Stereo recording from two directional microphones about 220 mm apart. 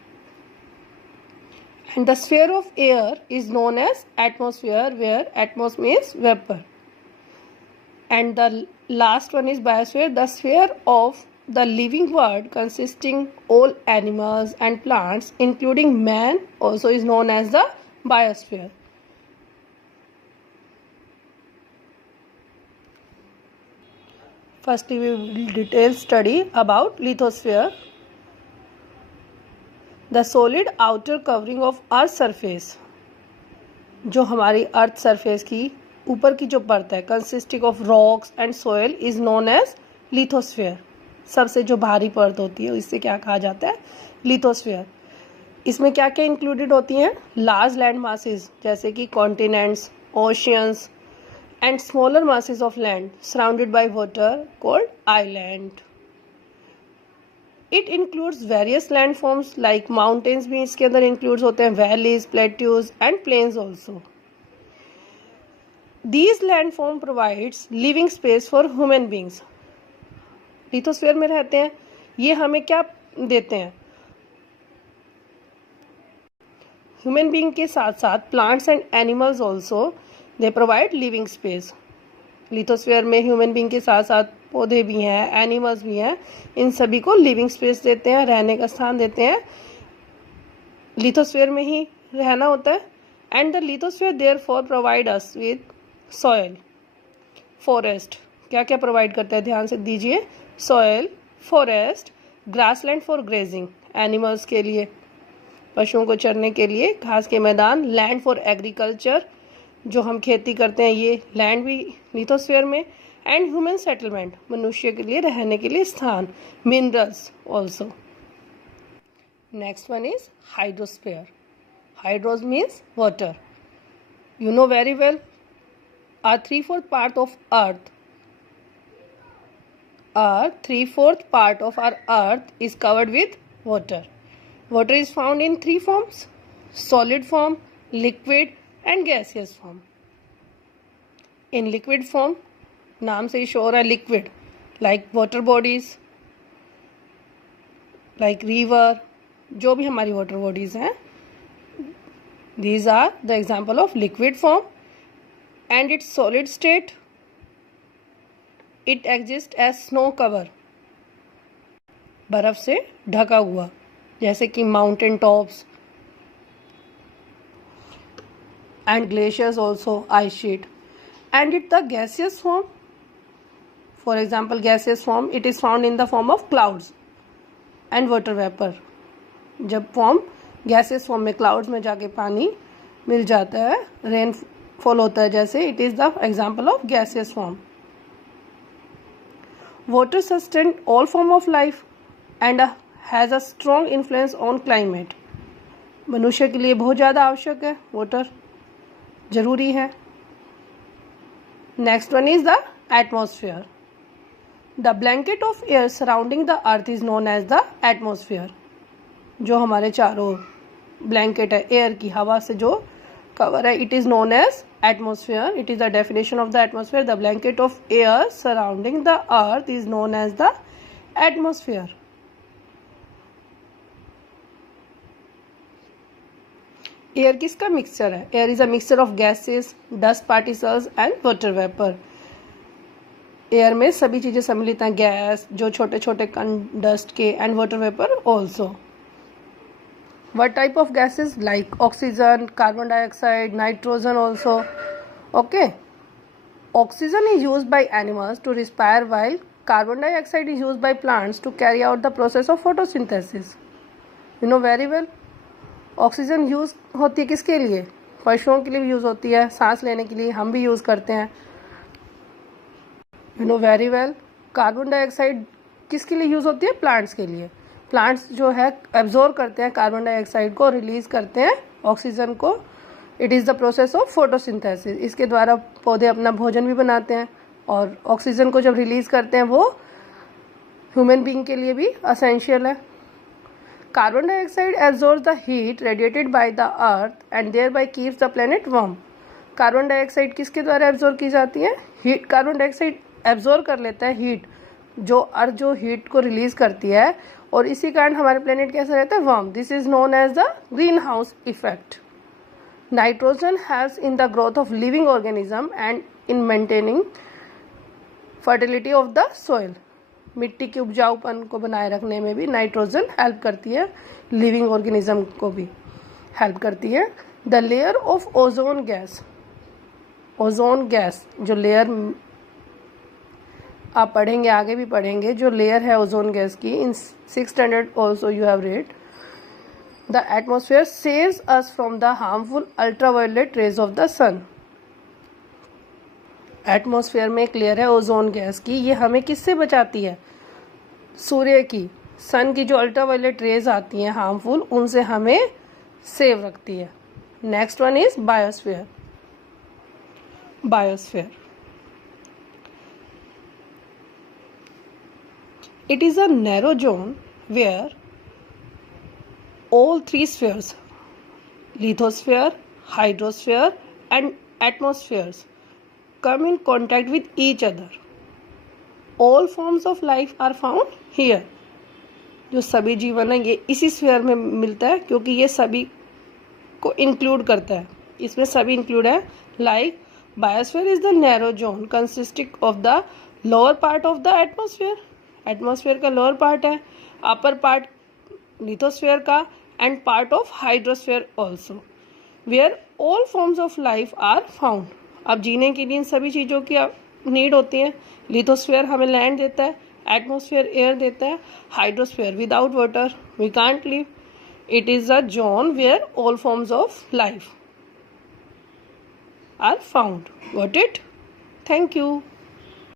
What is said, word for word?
And the sphere of air is known as atmosphere, where atmos means vapor. And the last one is biosphere, the sphere of the living world consisting all animals and plants including man also is known as the biosphere. Firstly, we will detail study about lithosphere. The solid outer covering of earth surface, जो हमारी earth surface की ऊपर की जो परत है, consisting of rocks and soil is known as lithosphere. सबसे जो भारी परत होती है इससे क्या कहा जाता है? लिथोस्फीयर. इसमें क्या क्या इंक्लूडेड होती हैं? लार्ज लैंड मासेस जैसे कि continents, oceans and smaller masses of land surrounded by water called island. It includes various land forms like mountains भी इसके अंदर इंक्लूड्स होते हैं, valleys, plateaus and planes also. These land form provides living space for human beings. Lithosphere में रहते हैं, ये हमें क्या देते हैं? ह्यूमन बीइंग के साथ साथ plants and animals also they provide living space. Lithosphere में ह्यूमन बीइंग के साथ साथ पौधे भी हैं, एनिमल्स भी हैं, इन सभी को लिविंग स्पेस देते हैं, रहने का स्थान देते हैं. लिथोस्फीयर में ही रहना होता है. And the lithosphere therefore provide us with soil, forest. क्या क्या प्रोवाइड करता है? ध्यान से दीजिए. Soil, forest, grassland for grazing, animals के लिए, पशुओं को चरने के लिए घास के मैदान, लैंड फॉर एग्रीकल्चर, जो हम खेती करते हैं ये लैंड भी लिथोस्फीयर में, एंड ह्यूमन सेटलमेंट, मनुष्य के लिए रहने के लिए स्थान, minerals also. Next one is hydrosphere. हाइड्रोस means water. You know very well, a three-fourth part of earth a three-fourth part of our earth is covered with water. Water is found in three forms: solid form, liquid and gaseous form. In liquid form, नाम से ही show हो रहा है liquid, like water bodies, like river, जो भी हमारी water bodies हैं, these are the example of liquid form. And its solid state, it exists as snow cover, बर्फ से ढका हुआ, जैसे कि mountain tops and glaciers also, ice sheet. And it the gaseous form, for example gaseous form, it is found in the form of clouds and water vapor. जब form gaseous form में clouds में जाके पानी मिल जाता है, rain fall होता है जैसे, it is the example of gaseous form. Water sustain all form of life and has a strong influence on climate. मनुष्य के लिए बहुत ज़्यादा आवश्यक है, वाटर जरूरी है. Next one is the atmosphere. The blanket of air surrounding the earth is known as the atmosphere. जो हमारे चारों ब्लैंकेट है एयर की, हवा से जो कवर है, it is known as atmosphere. It is the definition of the atmosphere. The blanket of air surrounding the earth is known as the atmosphere. Air किसका मिक्सचर है? Air is a mixture of gases, dust particles and water vapour. Air में सभी चीजें सम्मिलित हैं, gas, जो छोटे छोटे कण डस्ट के, and water vapour also. What type of gases? Like oxygen, carbon dioxide, nitrogen also. Okay. Oxygen is used by animals to respire, while carbon dioxide is used by plants to carry out the process of photosynthesis. You know very well. Oxygen use होती है किसके लिए? पशुओं के लिए भी use होती है, सांस लेने के लिए हम भी यूज करते हैं। You know very well. Carbon dioxide किसके लिए यूज होती है? प्लांट्स के लिए। प्लांट्स जो है एब्जॉर्ब करते हैं कार्बन डाइऑक्साइड को, रिलीज करते हैं ऑक्सीजन को। It is the process of photosynthesis. इसके द्वारा पौधे अपना भोजन भी बनाते हैं, और ऑक्सीजन को जब रिलीज करते हैं वो ह्यूमन बीइंग के लिए भी असेंशियल है। Carbon dioxide absorb the heat radiated by the earth and there bye keeps the planet warm. Carbon dioxide किसके द्वारा एब्जॉर्ब की जाती है? हीट। कार्बन डाइऑक्साइड एब्जॉर्ब कर लेता है हीट, जो अर्थ जो हीट को रिलीज करती है, और इसी कारण हमारे प्लेनेट कैसा रहता है? Warm. This is known as the green house effect. Nitrogen helps in the growth of living organism and in maintaining fertility of the soil. मिट्टी के उपजाऊपन को बनाए रखने में भी नाइट्रोजन हेल्प करती है, लिविंग ऑर्गेनिज्म को भी हेल्प करती है। The layer of ozone gas, ozone gas जो लेयर आप पढ़ेंगे, आगे भी पढ़ेंगे, जो लेयर है ओजोन गैस की, in six standard also you have read. The atmosphere saves us from the harmful ultraviolet rays of the sun. Atmosphere में एक लेयर है ओजोन गैस की, ये हमें किससे बचाती है? सूर्य की, सन की जो अल्ट्रावायलेट रेज आती हैं हार्मफुल, उनसे हमें सेव रखती है। Next one is biosphere. Biosphere it is a narrow zone where all three spheres, lithosphere, hydrosphere and atmospheres, come in contact with each other. All forms of life are found here. जो सभी जीवन है ये इसी sphere में मिलता है, क्योंकि ये सभी को इंक्लूड करता है, इसमें सभी इंक्लूड है। Like biosphere is the narrow zone consisting of the lower part of the atmosphere. Atmosphere का लोअर पार्ट है, अपर पार्ट लिथोस्फेयर का, and part of hydrosphere also, where all forms of life are found. अब जीने के लिए इन सभी चीज़ों की नीड होती है। लिथोस्फेयर हमें लैंड देता है, एटमॉस्फेयर एयर देता है, hydrosphere without water we can't live. It is a zone where all forms of life are found. Got it? Thank you.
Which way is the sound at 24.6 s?
15° left (ahead or behind).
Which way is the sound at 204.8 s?
15° left (ahead or behind).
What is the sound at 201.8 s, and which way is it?
A woman's voice, 15° left (ahead or behind).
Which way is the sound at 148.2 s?
25° left (ahead or behind).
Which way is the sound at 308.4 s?
15° left (ahead or behind).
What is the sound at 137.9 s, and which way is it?
A woman's voice, 20° left (ahead or behind).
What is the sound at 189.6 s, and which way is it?
A woman's voice, 15° left (ahead or behind).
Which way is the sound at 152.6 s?
25° left (ahead or behind).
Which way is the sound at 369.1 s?
15° left (ahead or behind).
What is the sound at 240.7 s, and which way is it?
A woman's voice, 10° left (ahead or behind).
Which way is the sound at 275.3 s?
10° left (ahead or behind).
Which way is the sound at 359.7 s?
15° left (ahead or behind).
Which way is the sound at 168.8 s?
15° left (ahead or behind).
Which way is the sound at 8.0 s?
20° left (ahead or behind).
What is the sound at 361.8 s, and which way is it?
Speech, 20° left (ahead or behind).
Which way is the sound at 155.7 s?
25° left (ahead or behind).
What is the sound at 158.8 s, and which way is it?
A woman's voice, 25° left (ahead or behind).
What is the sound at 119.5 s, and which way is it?
Speech, 25° left (ahead or behind).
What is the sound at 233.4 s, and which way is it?
A woman's voice, 20° left (ahead or behind).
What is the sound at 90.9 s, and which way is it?
Speech, 20° left (ahead or behind).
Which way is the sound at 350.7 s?
20° left (ahead or behind).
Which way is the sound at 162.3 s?
20° left (ahead or behind).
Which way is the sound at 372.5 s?
20° left (ahead or behind).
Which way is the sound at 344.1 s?
10° left (ahead or behind).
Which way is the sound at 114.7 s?
20° left (ahead or behind).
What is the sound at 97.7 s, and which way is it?
A woman's voice, 20° left (ahead or behind).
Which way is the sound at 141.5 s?
25° left (ahead or behind).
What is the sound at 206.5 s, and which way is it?
A woman's voice, 15° left (ahead or behind).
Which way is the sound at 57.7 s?
20° left (ahead or behind).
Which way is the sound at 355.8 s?
20° left (ahead or behind).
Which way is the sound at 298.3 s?
10° left (ahead or behind).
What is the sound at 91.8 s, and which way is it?
A woman's voice, 20° left (ahead or behind).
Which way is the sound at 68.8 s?
15° left (ahead or behind).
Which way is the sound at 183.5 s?
15° left (ahead or behind).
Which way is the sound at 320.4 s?
10° left (ahead or behind).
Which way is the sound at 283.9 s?
10° left (ahead or behind).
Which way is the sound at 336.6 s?
15° left (ahead or behind).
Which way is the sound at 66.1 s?
20° left (ahead or behind).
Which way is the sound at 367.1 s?
20° left (ahead or behind).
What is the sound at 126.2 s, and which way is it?
Speech, 20° left (ahead or behind).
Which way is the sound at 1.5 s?
20° left (ahead or behind).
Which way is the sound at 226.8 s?
20° left (ahead or behind).